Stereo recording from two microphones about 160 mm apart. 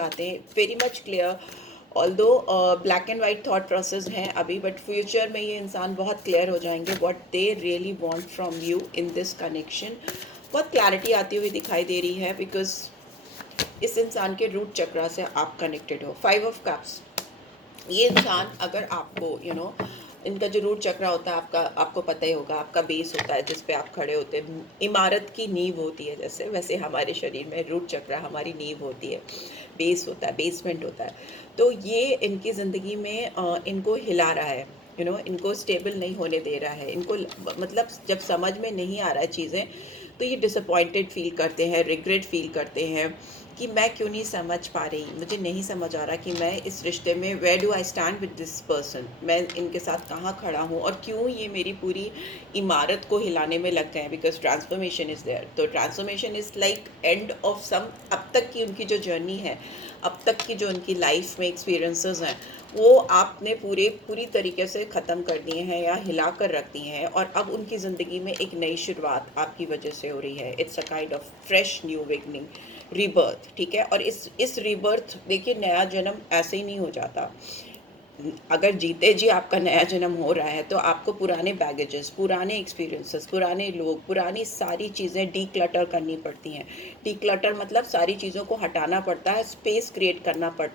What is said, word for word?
आते हैं, very much clear. Although black and white thought process हैं अभी, बट फ्यूचर में ये इंसान बहुत क्लियर हो जाएंगे what they really want from you in this connection. बहुत क्लैरिटी आती हुई दिखाई दे रही है, बिकॉज इस इंसान के रूट चक्रा से आप कनेक्टेड हो। फाइव ऑफ कप्स, ये इंसान अगर आपको यू नो इनका जो रूट चक्रा होता है आपका, आपको पता ही होगा, आपका बेस होता है जिस पे आप खड़े होते हैं, इमारत की नींव होती है जैसे, वैसे हमारे शरीर में रूट चक्रा हमारी नींव होती है, बेस होता है, बेसमेंट होता है। तो ये इनकी ज़िंदगी में आ, इनको हिला रहा है, यू नो इनको स्टेबल नहीं होने दे रहा है। इनको मतलब जब समझ में नहीं आ रहा है चीज़ें तो ये डिसअपॉइंटेड फील करते हैं, रिग्रेट फील करते हैं कि मैं क्यों नहीं समझ पा रही, मुझे नहीं समझ आ रहा कि मैं इस रिश्ते में where do I stand with this person, मैं इनके साथ कहाँ खड़ा हूँ और क्यों ये मेरी पूरी इमारत को हिलाने में लग गए हैं। Because transformation is there. तो transformation is like end of some, अब तक की उनकी जो जर्नी है, अब तक की जो उनकी लाइफ में एक्सपीरियंसेस हैं, वो आपने पूरे पूरी तरीके से ख़त्म कर दिए हैं या हिला कर रख दिए हैं, और अब उनकी ज़िंदगी में एक नई शुरुआत आपकी वजह से हो रही है। It's a kind of fresh new beginning, rebirth, ठीक है। और इस इस रीबर्थ, देखिए नया जन्म ऐसे ही नहीं हो जाता। अगर जीते जी आपका नया जन्म हो रहा है तो आपको पुराने बैगेजेस, पुराने एक्सपीरियंसेस, पुराने लोग, पुरानी सारी चीज़ें डीक्लटर करनी पड़ती हैं। डीक्लटर मतलब सारी चीज़ों को हटाना पड़ता है, स्पेस क्रिएट करना पड़ता है।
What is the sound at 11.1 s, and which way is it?
Speech, 45° left (ahead or behind).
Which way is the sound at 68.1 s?
50° left (ahead or behind).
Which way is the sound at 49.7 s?
45° left (ahead or behind).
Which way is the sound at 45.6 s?
45° left (ahead or behind).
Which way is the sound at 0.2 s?
45° left (ahead or behind).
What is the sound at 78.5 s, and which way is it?
Speech, 45° left (ahead or behind).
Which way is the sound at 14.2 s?
45° left (ahead or behind).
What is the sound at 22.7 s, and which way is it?
Speech, 45° left (ahead or behind).